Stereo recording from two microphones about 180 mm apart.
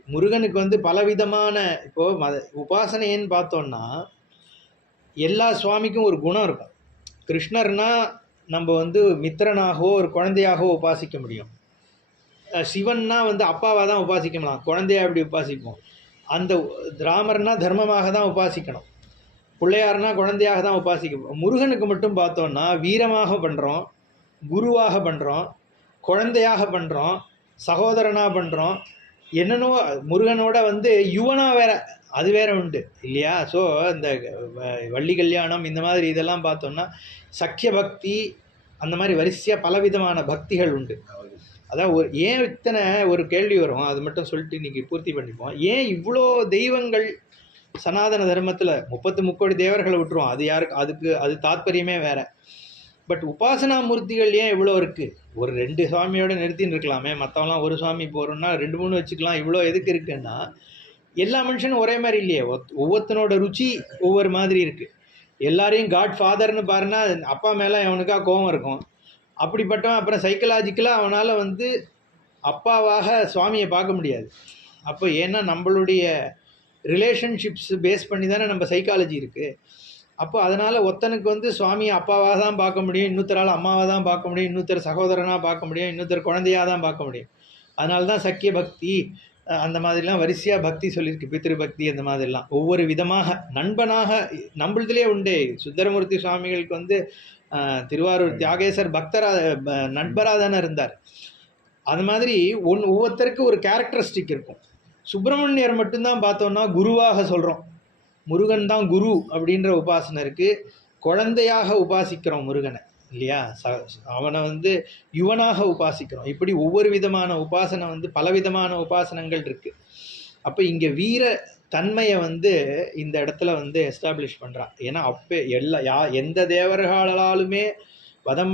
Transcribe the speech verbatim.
முருகனுக்கு வந்து பலவிதமான இப்போது மத உபாசனைன்னு பார்த்தோன்னா எல்லா சுவாமிக்கும் ஒரு குணம் இருக்கும். கிருஷ்ணர்னால் நம்ம வந்து மித்திரனாகவோ ஒரு குழந்தையாகவோ உபாசிக்க முடியும். சிவன்னா வந்து அப்பாவாக தான் உபாசிக்கலாம், குழந்தையாக அப்படி உபாசிப்போம். அந்த ராமர்னா தர்மமாக தான் உபாசிக்கணும், பிள்ளையார்னா குழந்தையாக தான் உபாசிக்கணும். முருகனுக்கு மட்டும் பார்த்தோன்னா வீரமாக பண்ணுறோம், குருவாக பண்ணுறோம், குழந்தையாக பண்ணுறோம், சகோதரனாக பண்ணுறோம், என்னென்னோ முருகனோட வந்து யுவனாக வேற அது வேற உண்டு இல்லையா? ஸோ இந்த வள்ளி கல்யாணம் இந்த மாதிரி இதெல்லாம் பார்த்தோன்னா சக்கிய பக்தி அந்த மாதிரி வரிசையாக பலவிதமான பக்திகள் உண்டு. அதான் ஒரு ஏன் இத்தனை ஒரு கேள்வி வரும், அது மட்டும் சொல்லிட்டு இன்றைக்கி பூர்த்தி பண்ணிப்போம். ஏன் இவ்வளோ தெய்வங்கள் சனாதன தர்மத்தில் முப்பத்து முக்கோடி தேவர்களை விட்டுருவோம், அது யாருக்கு அதுக்கு அது தாத்பரியமே வேறு. பட் உபாசனா மூர்த்திகள் ஏன் இவ்வளோ இருக்குது? ஒரு ரெண்டு சுவாமியோடு நிறுத்தின்னு இருக்கலாமே, மற்றவங்களாம் ஒரு சுவாமி போகிறோன்னா ரெண்டு மூணு வச்சுக்கலாம். இவ்வளோ எதுக்கு இருக்குன்னா எல்லா மனுஷனும் ஒரே மாதிரி இல்லையே, ஒவ்வொருத்தனோட ருச்சி ஒவ்வொரு மாதிரி இருக்குது. எல்லாரையும் காட் ஃபாதர்னு பாருன்னா அப்பா மேலே அவனுக்காக கோபம் இருக்கும். அப்படிப்பட்டவன் அப்புறம் சைக்கலாஜிக்கலாக அவனால் வந்து அப்பாவாக சுவாமியை பார்க்க முடியாது. அப்போ ஏன்னா நம்மளுடைய ரிலேஷன்ஷிப்ஸ் பேஸ் பண்ணி தானே நம்ம சைக்காலஜி இருக்குது. அப்போ அதனால் ஒருத்தனுக்கு வந்து சுவாமியை அப்பாவாக தான் பார்க்க முடியும், இன்னொருத்தரால் அம்மாவாக தான் பார்க்க முடியும், இன்னொருத்தர் சகோதரனாக பார்க்க முடியும், இன்னொருத்தர் குழந்தையாக தான் பார்க்க முடியும். அதனால தான் சக்கிய பக்தி அந்த மாதிரிலாம் வரிசையாக பக்தி சொல்லியிருக்கு, பித்ரு பக்தி அந்த மாதிரிலாம் ஒவ்வொரு விதமாக நண்பனாக நம்மளதுலேயே உண்டே. சுந்தரமூர்த்தி சுவாமிகளுக்கு வந்து திருவாரூர் தியாகேசர் பக்தரா நண்பராக தானே இருந்தார். அது மாதிரி ஒன் ஒவ்வொருத்தருக்கு ஒரு கேரக்டரிஸ்டிக் இருக்கும். சுப்பிரமணியர் மட்டும்தான் பார்த்தோன்னா குருவாக சொல்கிறோம், முருகன் தான் குரு அப்படின்ற உபாசனை இருக்குது. குழந்தையாக உபாசிக்கிறோம் முருகனை இல்லையா? ச அவனை வந்து யுவனாக உபாசிக்கிறோம். இப்படி ஒவ்வொரு விதமான உபாசனை வந்து பலவிதமான உபாசனங்கள் இருக்குது. அப்போ இங்கே வீர தன்மையை வந்து இந்த இடத்துல வந்து எஸ்டாப்ளிஷ் பண்ணுறான். ஏன்னா அப்போ எல்லா யா எந்த தேவர்களாலுமே வதம்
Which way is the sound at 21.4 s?
45° left (ahead or behind).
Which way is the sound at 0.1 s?
45° left (ahead or behind).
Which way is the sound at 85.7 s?
50° left (ahead or behind).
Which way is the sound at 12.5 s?
45° left (ahead or behind).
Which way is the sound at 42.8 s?
50° left (ahead or behind).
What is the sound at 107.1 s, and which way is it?
A man's voice, 45° left (ahead or behind).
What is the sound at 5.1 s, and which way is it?
A man's voice, 45° left (ahead or behind).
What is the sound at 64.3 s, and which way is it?
Speech, 45° left (ahead or behind).